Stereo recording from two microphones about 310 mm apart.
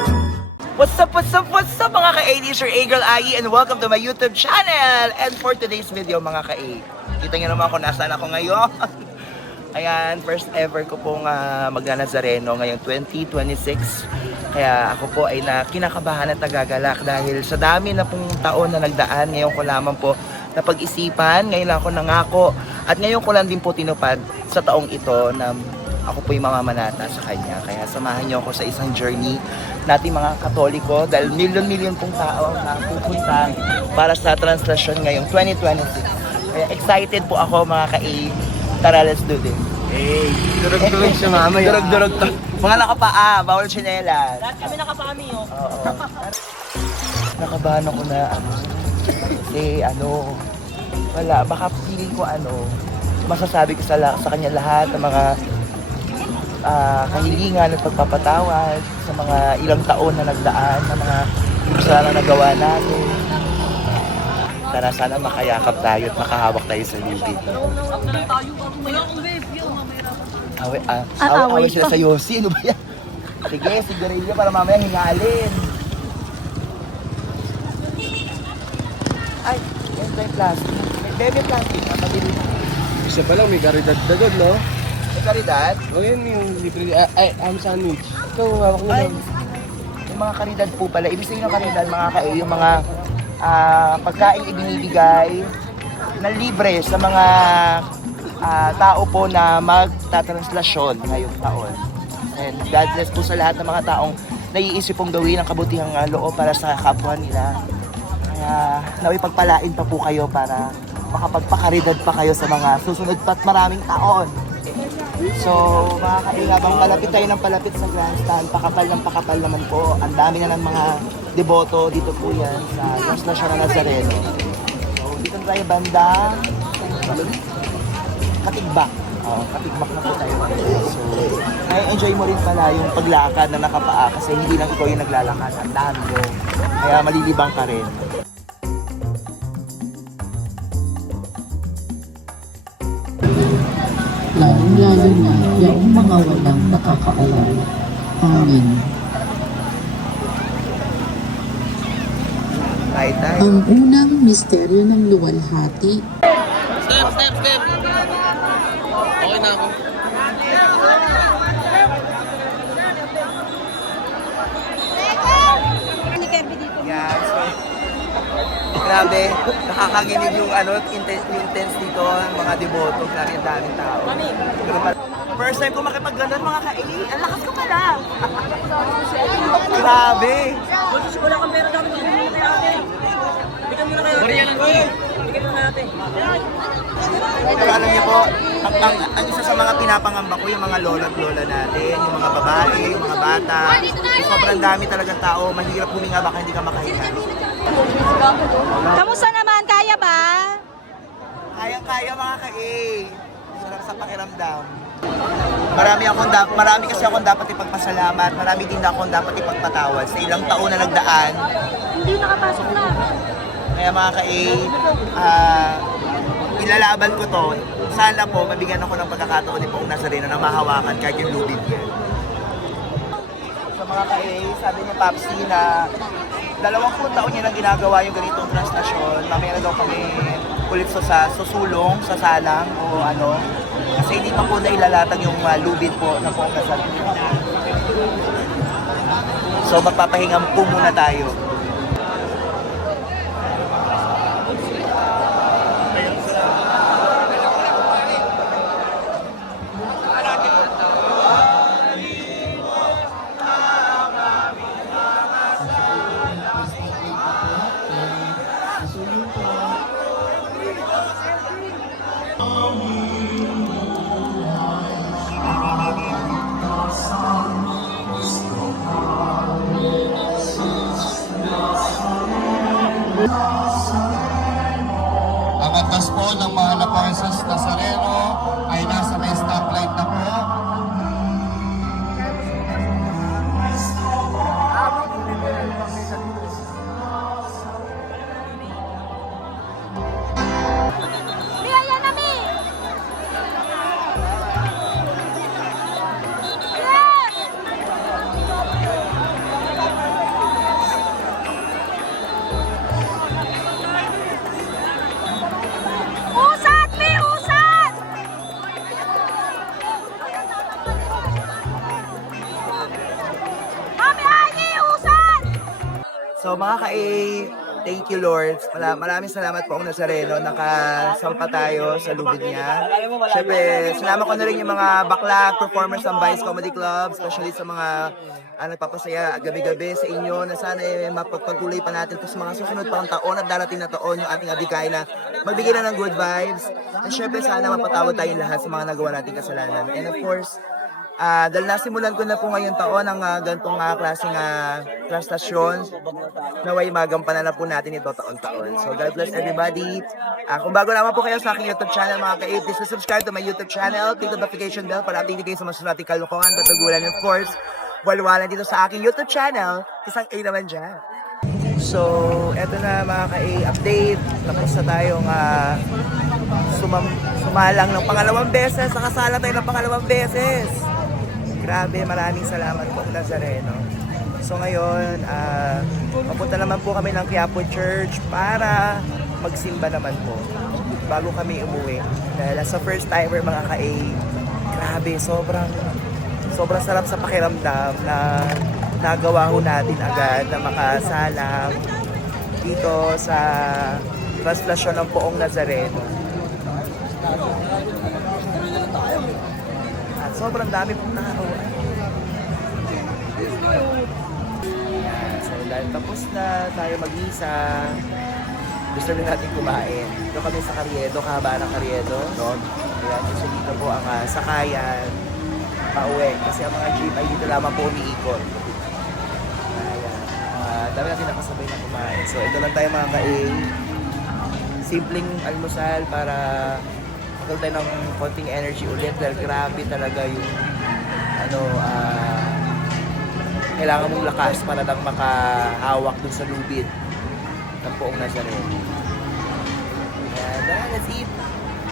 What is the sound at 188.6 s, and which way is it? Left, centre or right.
Speech, centre.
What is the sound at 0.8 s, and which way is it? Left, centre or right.
A man's voice, centre.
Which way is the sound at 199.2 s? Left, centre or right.
Right.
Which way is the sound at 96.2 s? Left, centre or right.
Centre.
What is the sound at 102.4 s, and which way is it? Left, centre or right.
Speech, centre.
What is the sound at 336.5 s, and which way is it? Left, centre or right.
Speech, left.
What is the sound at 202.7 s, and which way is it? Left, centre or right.
Speech, centre.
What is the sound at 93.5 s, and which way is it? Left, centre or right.
Speech, centre.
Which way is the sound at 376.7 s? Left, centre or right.
Centre.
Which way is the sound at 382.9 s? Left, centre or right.
Centre.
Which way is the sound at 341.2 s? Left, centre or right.
Centre.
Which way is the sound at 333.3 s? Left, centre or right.
Centre.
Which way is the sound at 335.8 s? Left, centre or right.
Centre.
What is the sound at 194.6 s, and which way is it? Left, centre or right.
Speech, centre.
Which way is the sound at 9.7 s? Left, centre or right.
Centre.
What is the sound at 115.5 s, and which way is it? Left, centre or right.
Speech, right.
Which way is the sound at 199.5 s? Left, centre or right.
Right.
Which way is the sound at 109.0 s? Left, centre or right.
Centre.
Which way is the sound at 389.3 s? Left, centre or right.
Centre.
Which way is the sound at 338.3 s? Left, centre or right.
Left.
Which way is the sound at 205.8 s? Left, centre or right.
Centre.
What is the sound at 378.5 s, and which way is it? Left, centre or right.
Speech, centre.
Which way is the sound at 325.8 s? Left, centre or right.
Centre.